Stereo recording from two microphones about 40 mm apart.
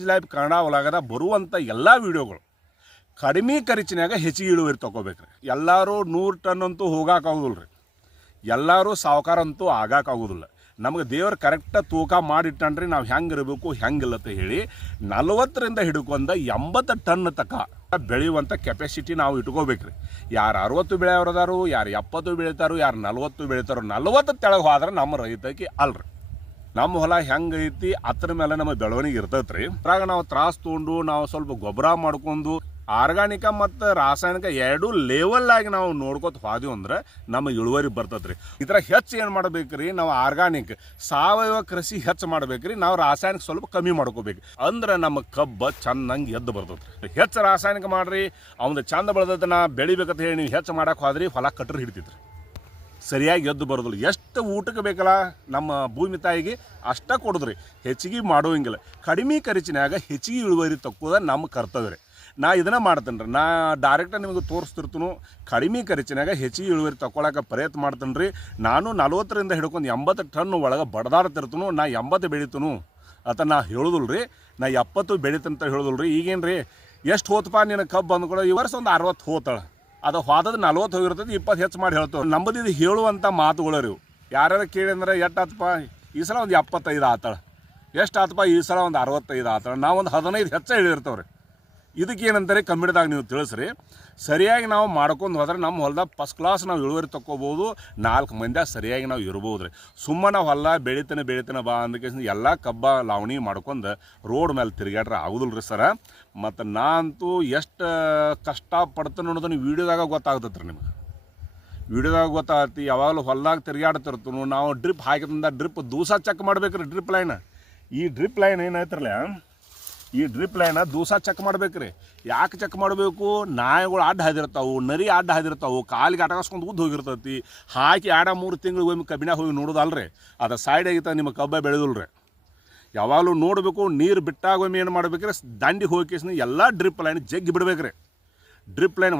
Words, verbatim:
Life Kannada ಒಳಗದ ಬರುವಂಥ ಎಲ್ಲ ವೀಡಿಯೋಗಳು ಕಡಿಮೆ ಖರ್ಚಿನಾಗ ಹೆಚ್ಚಿಗೆ ಇಳುವರಿ ತೊಗೋಬೇಕ್ರಿ. ಎಲ್ಲರೂ ನೂರು ಟನ್ ಅಂತೂ ಹೋಗೋಕ್ಕಾಗೋದಿಲ್ಲ ರೀ, ಎಲ್ಲರೂ ಸಾವುಕಾರ ಅಂತೂ ಆಗೋಕ್ಕಾಗೋದಿಲ್ಲ. ನಮಗೆ ದೇವ್ರು ಕರೆಕ್ಟಾಗಿ ತೂಕ ಮಾಡಿಟ್ಟನ್ರಿ ನಾವು ಹೆಂಗೆ ಇರಬೇಕು ಹೆಂಗಿಲ್ಲತ್ತ ಹೇಳಿ ನಲ್ವತ್ತರಿಂದ ಹಿಡ್ಕೊಂಡ ಎಂಬತ್ತು ಟನ್ ತನಕ ಬೆಳೆಯುವಂಥ ಕೆಪಾಸಿಟಿ ನಾವು ಇಟ್ಕೋಬೇಕ್ರಿ. ಯಾರು ಅರವತ್ತು ಬೆಳೆಯೋರದಾರು, ಯಾರು ಎಪ್ಪತ್ತು ಬೆಳೀತಾರೋ, ಯಾರು ನಲ್ವತ್ತು ಬೆಳೀತಾರೋ, ನಲ್ವತ್ತು ತೆಳಗೆ ಹೋದ್ರೆ ನಮ್ಮ ರೈತಕ್ಕೆ ಅಲ್ರಿ. ನಮ್ಮ ಹೊಲ ಹೆಂಗೆ ಐತಿ ಅದ್ರ ಮೇಲೆ ನಮ್ಮ ಬೆಳವಣಿಗೆ ಇರ್ತೈತೆ ರೀ. ಅದ್ರಾಗ ನಾವು ತ್ರಾಸ ತೊಗೊಂಡು ನಾವು ಸ್ವಲ್ಪ ಗೊಬ್ಬರ ಮಾಡ್ಕೊಂಡು ಆರ್ಗಾನಿಕ ಮತ್ತು ರಾಸಾಯನಿಕ ಎರಡೂ ಲೆವೆಲ್ ಆಗಿ ನಾವು ನೋಡ್ಕೊತ ಹೋದ್ವಿ ಅಂದ್ರೆ ನಮ್ಮ ಇಳುವರಿ ಬರ್ತದೆ ರೀ. ಇದರ ಹೆಚ್ಚು ಏನು ಮಾಡ್ಬೇಕು ರೀ, ನಾವು ಆರ್ಗಾನಿಕ್ ಸಾವಯವ ಕೃಷಿ ಹೆಚ್ಚು ಮಾಡ್ಬೇಕು ರೀ, ನಾವು ರಾಸಾಯನಿಕ ಸ್ವಲ್ಪ ಕಮ್ಮಿ ಮಾಡ್ಕೋಬೇಕು. ಅಂದ್ರೆ ನಮ್ಮ ಕಬ್ಬು ಚೆನ್ನಾಗಿ ಎದ್ದು ಬರ್ತದೆ ರೀ. ಹೆಚ್ಚು ರಾಸಾಯನಿಕ ಮಾಡಿರಿ ಅವ್ನು ಚಂದ ಬೆಳೆದೈತೆ ನಾ ಬೆಳಿಬೇಕಂತ ಹೇಳಿ ನೀವು ಹೆಚ್ಚು ಮಾಡೋಕೆ ಹೋದ್ರಿ ಹೊಲ ಕಟ್ರಿ ಹಿಡಿತೈತ್ರಿ, ಸರಿಯಾಗಿ ಎದ್ದು ಬರೋದಿಲ್ಲ. ಎಷ್ಟು ಊಟಕ್ಕೆ ಬೇಕಲ್ಲ ನಮ್ಮ ಭೂಮಿ ತಾಯಿಗೆ ಅಷ್ಟ ಕೊಡೋದ್ರಿ, ಹೆಚ್ಚಿಗೆ ಮಾಡೋಂಗಿಲ್ಲ. ಕಡಿಮೆ ಖರ್ಚಿನಾಗ ಹೆಚ್ಚಿಗೆ ಇಳುವರಿ ತಕ್ಕೋದ ನಮ್ಮ ಕರ್ತವ್ಯ ರೀ. ನಾ ಇದನ್ನ ಮಾಡ್ತೇನೆ ರೀ, ನಾ ಡೈರೆಕ್ಟಾಗಿ ನಿಮಗೆ ತೋರಿಸ್ತಿರ್ತನು. ಕಡಿಮೆ ಖರ್ಚಿನಾಗ ಹೆಚ್ಚಿಗೆ ಇಳುವರಿ ತಗೊಳಕ್ಕೆ ಪ್ರಯತ್ನ ಮಾಡ್ತೇನೆ ರೀ. ನಾನು ನಲ್ವತ್ತರಿಂದ ಹಿಡ್ಕೊಂಡು ಎಂಬತ್ತು ಟನ್ ಒಳಗೆ ಬಡ್ದಾಡ್ತಿರ್ತನು. ನಾ ಎಂಬತ್ತು ಬೆಳಿತನು ಅಂತ ನಾ ಹೇಳೋದಿಲ್ಲ ರೀ, ನಾ ಎಪ್ಪತ್ತು ಬೆಳಿತಂತ ಹೇಳೋದಿಲ್ಲ ರೀ. ಈಗೇನು ರೀ ಎಷ್ಟು ಹೋತಪ್ಪ ನಿನ್ನ ಕಬ್ಬು ಅಂದ್ಕೊಳ್ಳೋ, ಈ ವರ್ಷ ಒಂದು ಅರವತ್ತು ಹೋತಾಳೆ, ಅದು ಹೋದದ್ದು ನಲ್ವತ್ತು ಹೋಗಿರ್ತದೆ, ಇಪ್ಪತ್ತು ಹೆಚ್ಚು ಮಾಡಿ ಹೇಳ್ತೇವೆ. ನಂಬದಿದ್ದು ಹೇಳುವಂಥ ಮಾತುಗಳು ರೀ. ಯಾರ್ಯಾರು ಕೇಳಿದ್ರೆ ಎಷ್ಟು ಆತಪ್ಪ ಈ ಸಲ ಒಂದು ಎಪ್ಪತ್ತೈದು ಆತಾಳೆ, ಎಷ್ಟು ಆತಪ್ಪ ಈ ಸಲ ಒಂದು ಅರವತ್ತೈದು ಆತಾಳೆ, ನಾವು ಒಂದು ಹದಿನೈದು ಹೆಚ್ಚು ಹೇಳಿರ್ತೇವೆ ರೀ. ಇದಕ್ಕೇನಂತಾರೆ ಕಮ್ಮಿಡ್ದಾಗ ನೀವು ತಿಳಿಸ್ರಿ. ಸರಿಯಾಗಿ ನಾವು ಮಾಡ್ಕೊಂಡು ಹೋದ್ರೆ ನಮ್ಮ ಹೊಲದಾಗ ಫಸ್ಟ್ ಕ್ಲಾಸ್ ನಾವು ಇಳುವರಿ ತೊಗೋಬೋದು, ನಾಲ್ಕು ಮಂದಿಯಾಗ ಸರಿಯಾಗಿ ನಾವು ಇರ್ಬೋದು ರೀ. ಸುಮ್ಮನೆ ಹೊಲ ಬೆಳಿತಾನೆ ಬೆಳಿತಾನೆ ಬಾ ಅಂದಕ್ಕೆ ಎಲ್ಲ ಕಬ್ಬ ಲಾವಣಿ ಮಾಡ್ಕೊಂಡು ರೋಡ್ ಮೇಲೆ ತಿರುಗಾಡ್ರೆ ಆಗೋದಿಲ್ಲ ರೀ ಸರ. ಮತ್ತು ನಾ ಅಂತೂ ಎಷ್ಟು ಕಷ್ಟಪಡ್ತಾನೆ ಅನ್ನೋದನ್ನು ವೀಡಿಯೋದಾಗ ಗೊತ್ತಾಗ್ತೈತೆ ರೀ. ನಿಮಗೆ ವೀಡಿಯೋದಾಗ ಗೊತ್ತಾಗತ್ತಿ. ಯಾವಾಗಲೂ ಹೊಲದಾಗ ತಿರುಗಾಡ್ತಿರ್ತನು. ನಾವು ಡ್ರಿಪ್ ಹಾಕಿದ್ರಿಂದ ಡ್ರಿಪ್ ದೂಸ ಚೆಕ್ ಮಾಡ್ಬೇಕು ರೀ. ಡ್ರಿಪ್ ಲೈನ್ ಈ ಡ್ರಿಪ್ ಲೈನ್ ಏನಾಯ್ತಿರಲ್ಲ, ಈ ಡ್ರಿಪ್ ಲೈನ ದೂಸ ಚೆಕ್ ಮಾಡ್ಬೇಕು ರೀ. ಯಾಕೆ ಚೆಕ್ ಮಾಡಬೇಕು, ನಾಯಿಗಳು ಅಡ್ಡ ಹಾದಿರ್ತಾವೆ, ನರಿ ಅಡ್ಡ ಹಾದಿರ್ತಾವೆ, ಕಾಲಿಗೆ ಅಟಗಿಸ್ಕೊಂಡು ಉದ್ದು ಹೋಗಿರ್ತೈತಿ. ಹಾಕಿ ಆಡ ಮೂರು ತಿಂಗಳು ಒಮ್ಮೆ ಕಬ್ಬಿನಾಗ ಹೋಗಿ ನೋಡೋದಲ್ರಿ, ಅದು ಸೈಡ್ ಆಗಿತ್ತ ನಿಮ್ಮ ಕಬ್ಬ ಬೆಳೆದಿಲ್ಲ ರೀ. ಯಾವಾಗಲೂ ನೋಡಬೇಕು. ನೀರು ಬಿಟ್ಟಾಗ ಒಮ್ಮೆ ಏನು ಮಾಡ್ಬೇಕು ರೀ, ದಂಡಿಗೆ ಹೋಗಿ ಎಲ್ಲ ಡ್ರಿಪ್ ಲೈನ್ ಜಗ್ಗಿ ಬಿಡ್ಬೇಕು ರೀ. Drip line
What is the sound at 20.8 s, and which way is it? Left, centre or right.
Speech, left.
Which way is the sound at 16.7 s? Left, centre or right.
Left.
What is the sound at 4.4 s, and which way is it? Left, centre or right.
A man's voice, left.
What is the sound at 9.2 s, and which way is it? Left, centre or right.
Speech, centre.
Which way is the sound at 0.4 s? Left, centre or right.
Left.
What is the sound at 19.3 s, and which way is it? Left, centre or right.
Speech, left.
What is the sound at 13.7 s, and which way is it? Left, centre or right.
Speech, centre.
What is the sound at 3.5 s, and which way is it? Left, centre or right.
Speech, centre.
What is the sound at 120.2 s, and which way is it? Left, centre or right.
Speech, left.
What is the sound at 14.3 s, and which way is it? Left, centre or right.
Speech, left.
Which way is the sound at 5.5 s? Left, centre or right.
Centre.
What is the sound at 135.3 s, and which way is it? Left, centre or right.
Speech, centre.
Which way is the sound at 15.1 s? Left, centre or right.
Centre.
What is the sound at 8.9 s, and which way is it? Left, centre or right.
Speech, centre.